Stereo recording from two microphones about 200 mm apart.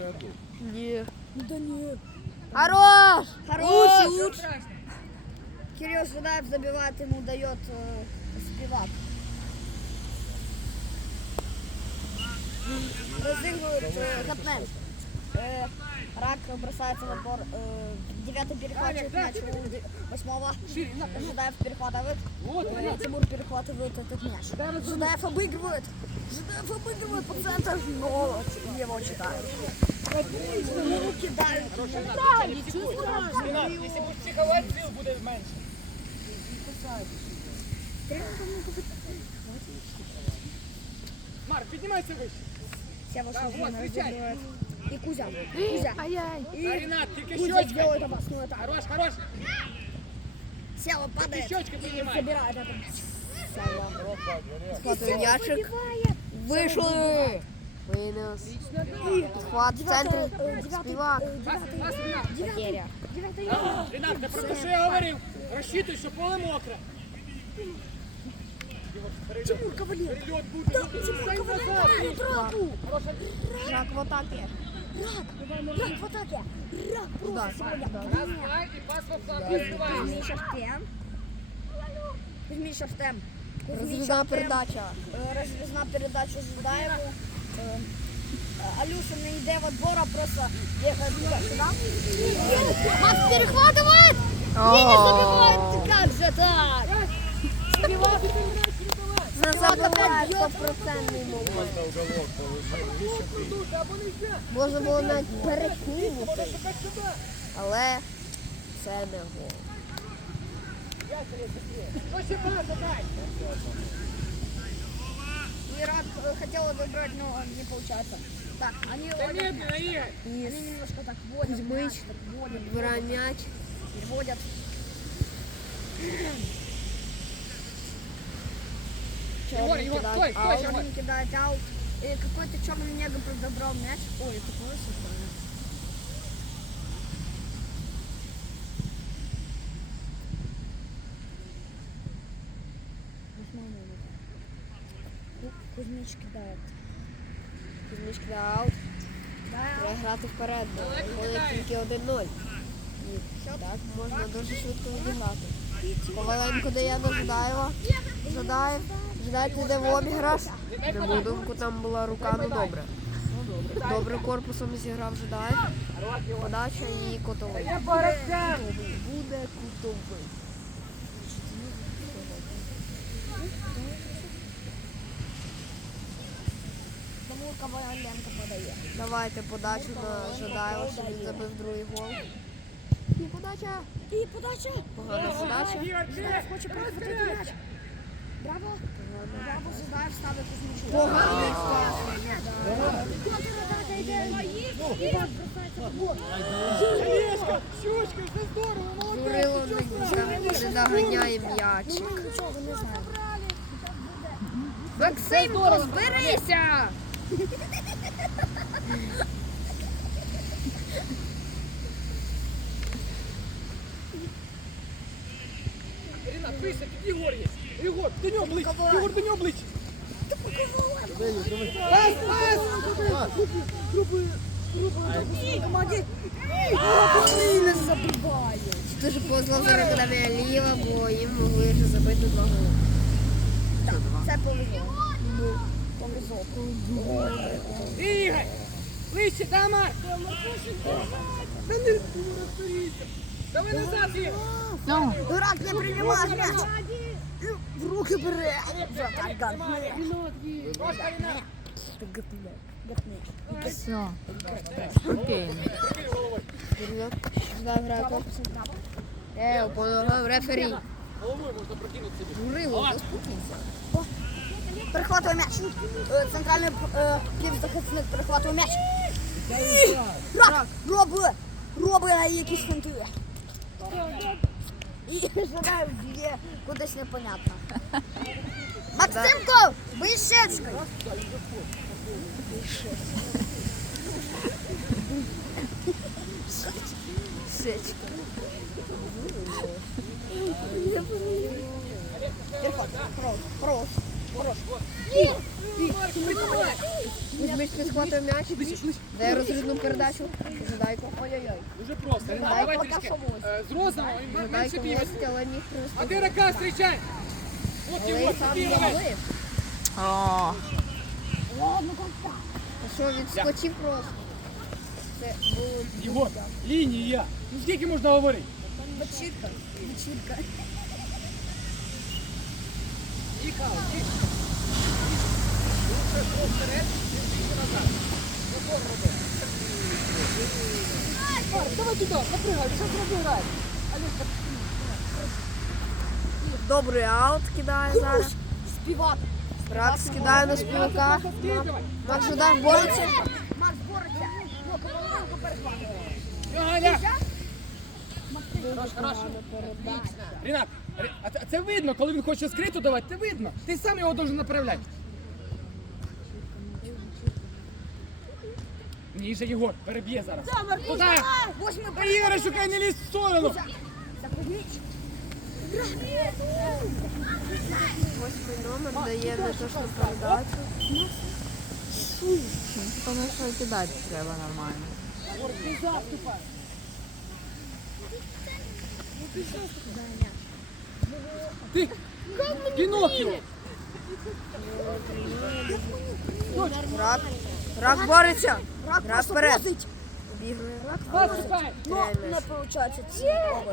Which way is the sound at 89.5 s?
35° left (ahead or behind).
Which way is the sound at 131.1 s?
50° left (ahead or behind).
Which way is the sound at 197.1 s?
40° right (ahead or behind).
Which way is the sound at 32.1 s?
20° right (ahead or behind).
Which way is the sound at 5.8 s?
40° left (ahead or behind).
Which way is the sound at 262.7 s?
35° right (ahead or behind).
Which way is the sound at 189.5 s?
45° left (ahead or behind).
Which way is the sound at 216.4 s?
50° right (ahead or behind).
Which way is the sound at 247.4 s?
15° left (ahead or behind).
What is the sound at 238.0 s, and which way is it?
Speech, 45° right (ahead or behind).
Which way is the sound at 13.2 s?
35° left (ahead or behind).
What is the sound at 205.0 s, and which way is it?
Speech, 50° left (ahead or behind).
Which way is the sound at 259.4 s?
45° left (ahead or behind).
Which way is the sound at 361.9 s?
40° right (ahead or behind).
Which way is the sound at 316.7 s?
35° right (ahead or behind).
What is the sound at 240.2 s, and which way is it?
Speech, 30° right (ahead or behind).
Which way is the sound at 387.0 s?
15° left (ahead or behind).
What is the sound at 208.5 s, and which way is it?
Vehicle, 45° left (ahead or behind).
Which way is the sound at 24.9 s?
25° left (ahead or behind).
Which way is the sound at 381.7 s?
25° right (ahead or behind).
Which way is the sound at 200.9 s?
50° left (ahead or behind).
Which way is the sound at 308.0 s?
50° left (ahead or behind).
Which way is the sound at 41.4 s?
40° right (ahead or behind).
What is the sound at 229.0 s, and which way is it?
Speech, 45° left (ahead or behind).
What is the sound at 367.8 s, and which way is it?
A man's voice, 45° right (ahead or behind).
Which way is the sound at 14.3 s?
25° left (ahead or behind).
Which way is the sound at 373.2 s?
55° right (ahead or behind).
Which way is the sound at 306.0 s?
55° right (ahead or behind).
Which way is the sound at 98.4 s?
35° right (ahead or behind).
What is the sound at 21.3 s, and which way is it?
Speech, 30° left (ahead or behind).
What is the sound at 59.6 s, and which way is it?
Speech, 20° left (ahead or behind).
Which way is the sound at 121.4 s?
45° left (ahead or behind).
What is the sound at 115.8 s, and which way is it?
Vehicle, 45° left (ahead or behind).